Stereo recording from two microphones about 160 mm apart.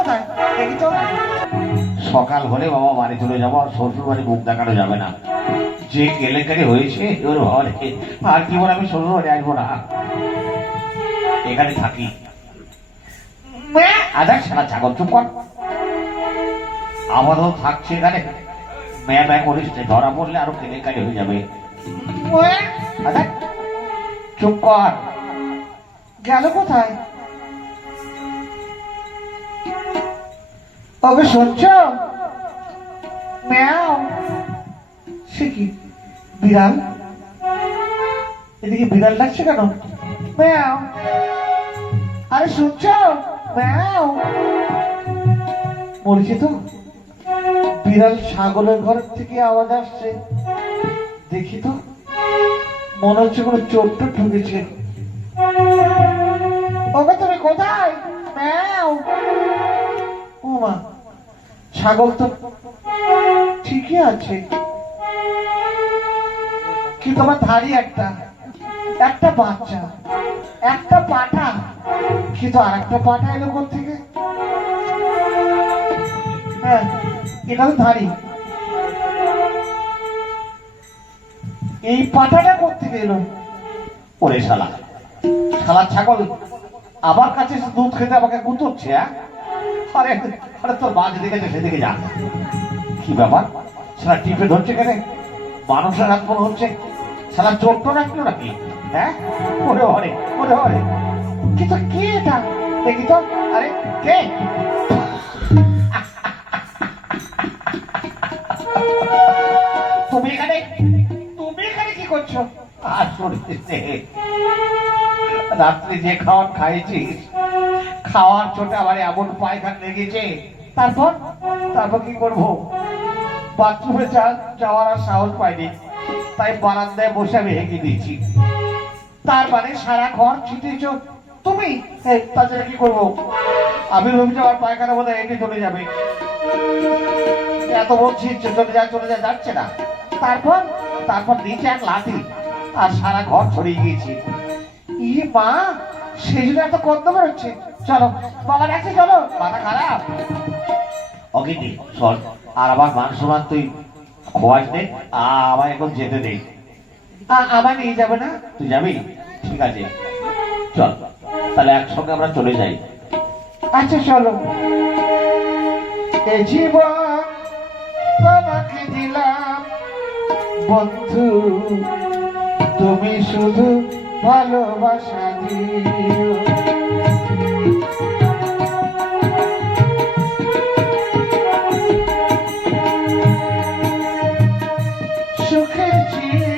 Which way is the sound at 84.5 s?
25° left (ahead or behind).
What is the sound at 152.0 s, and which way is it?
A man's voice, 30° left (ahead or behind).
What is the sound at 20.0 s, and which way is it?
A man's voice, centre (ahead or behind).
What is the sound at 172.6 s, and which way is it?
Music, 30° left (ahead or behind).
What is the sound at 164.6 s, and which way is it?
Music, 25° left (ahead or behind).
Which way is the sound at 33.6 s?
Centre (ahead or behind).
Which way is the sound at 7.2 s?
30° left (ahead or behind).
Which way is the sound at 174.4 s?
Centre (ahead or behind).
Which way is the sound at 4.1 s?
25° left (ahead or behind).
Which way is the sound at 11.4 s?
35° left (ahead or behind).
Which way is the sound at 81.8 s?
30° left (ahead or behind).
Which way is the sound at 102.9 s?
Centre (ahead or behind).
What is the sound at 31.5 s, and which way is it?
A woman's voice, centre (ahead or behind).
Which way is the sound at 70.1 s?
30° left (ahead or behind).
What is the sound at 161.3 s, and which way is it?
Speech, 30° left (ahead or behind).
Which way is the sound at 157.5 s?
Centre (ahead or behind).